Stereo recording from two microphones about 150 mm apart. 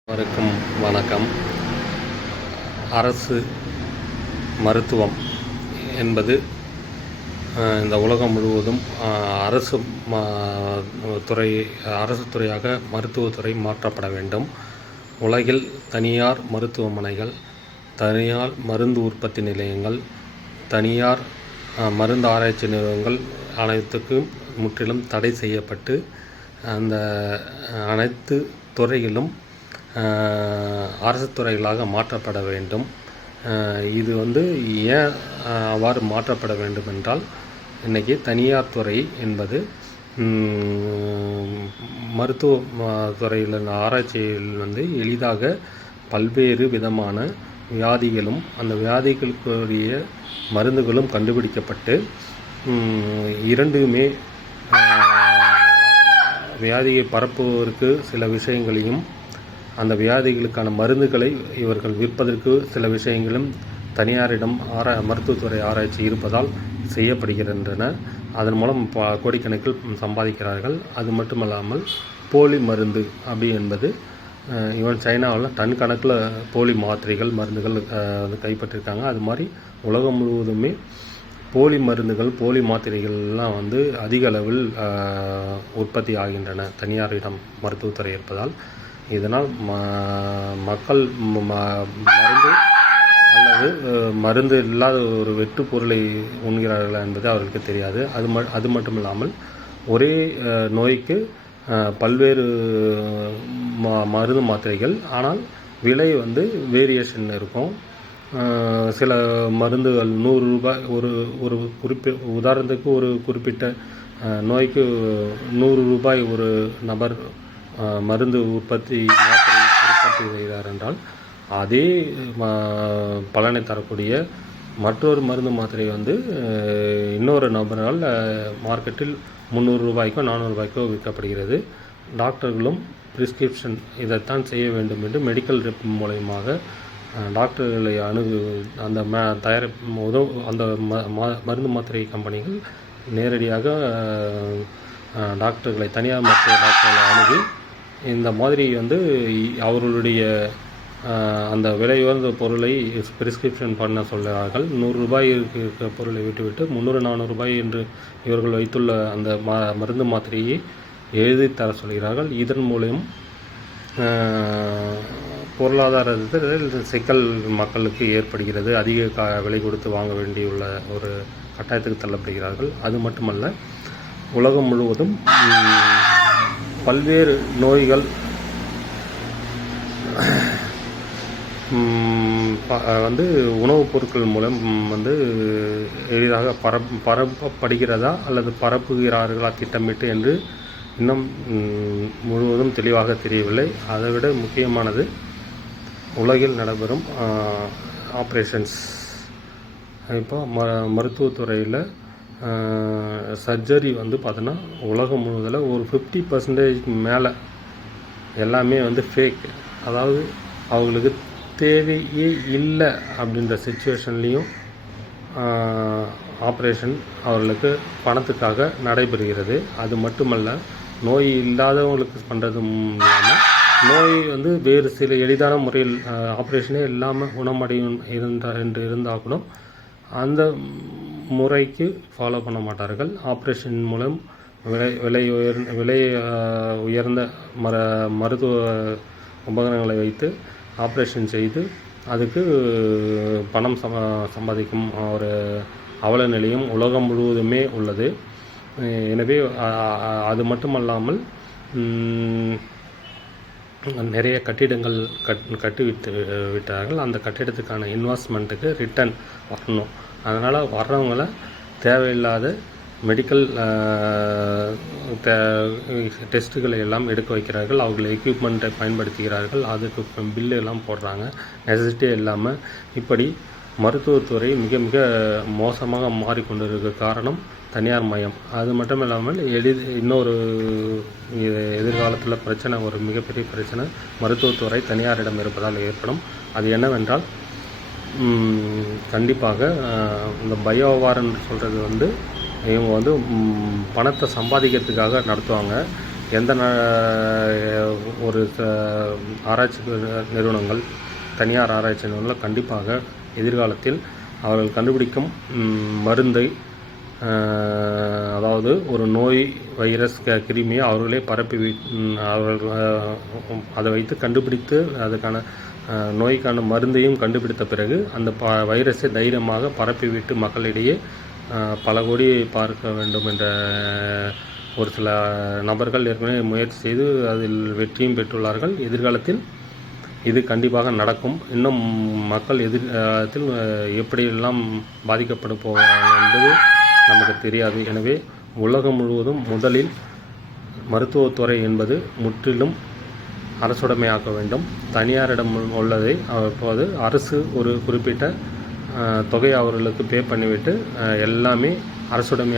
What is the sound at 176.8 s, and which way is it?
Speech, 20° right (ahead or behind).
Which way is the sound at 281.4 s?
25° right (ahead or behind).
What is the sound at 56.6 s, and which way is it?
A man's voice, 20° right (ahead or behind).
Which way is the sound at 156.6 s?
30° right (ahead or behind).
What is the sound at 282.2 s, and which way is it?
Speech, 25° right (ahead or behind).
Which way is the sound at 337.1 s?
25° right (ahead or behind).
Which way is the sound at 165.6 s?
20° right (ahead or behind).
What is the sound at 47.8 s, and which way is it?
A man's voice, 20° right (ahead or behind).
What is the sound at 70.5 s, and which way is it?
Speech, 20° right (ahead or behind).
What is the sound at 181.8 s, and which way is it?
Speech, 30° right (ahead or behind).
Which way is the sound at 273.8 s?
25° right (ahead or behind).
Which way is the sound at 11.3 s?
15° right (ahead or behind).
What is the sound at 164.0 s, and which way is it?
Speech, 20° right (ahead or behind).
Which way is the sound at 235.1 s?
25° right (ahead or behind).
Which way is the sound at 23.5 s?
15° right (ahead or behind).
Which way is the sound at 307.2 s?
20° right (ahead or behind).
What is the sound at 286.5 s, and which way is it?
Speech, 25° right (ahead or behind).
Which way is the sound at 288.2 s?
30° right (ahead or behind).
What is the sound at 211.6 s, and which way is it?
Speech, 25° right (ahead or behind).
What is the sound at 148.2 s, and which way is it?
A man's voice, 25° right (ahead or behind).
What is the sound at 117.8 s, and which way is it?
A man's voice, 25° right (ahead or behind).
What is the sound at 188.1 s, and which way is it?
Speech, 20° right (ahead or behind).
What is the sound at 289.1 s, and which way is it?
Speech, 25° right (ahead or behind).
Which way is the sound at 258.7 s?
30° right (ahead or behind).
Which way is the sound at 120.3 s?
25° right (ahead or behind).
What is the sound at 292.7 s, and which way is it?
Speech, 25° right (ahead or behind).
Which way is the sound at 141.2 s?
25° right (ahead or behind).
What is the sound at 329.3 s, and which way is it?
A man's voice, 25° right (ahead or behind).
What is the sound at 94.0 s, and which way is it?
Speech, 20° right (ahead or behind).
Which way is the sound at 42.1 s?
20° right (ahead or behind).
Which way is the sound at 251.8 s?
35° right (ahead or behind).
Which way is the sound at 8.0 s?
20° right (ahead or behind).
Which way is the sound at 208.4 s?
25° right (ahead or behind).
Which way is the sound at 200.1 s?
25° right (ahead or behind).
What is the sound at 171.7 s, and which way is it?
Speech, 20° right (ahead or behind).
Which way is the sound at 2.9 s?
5° right (ahead or behind).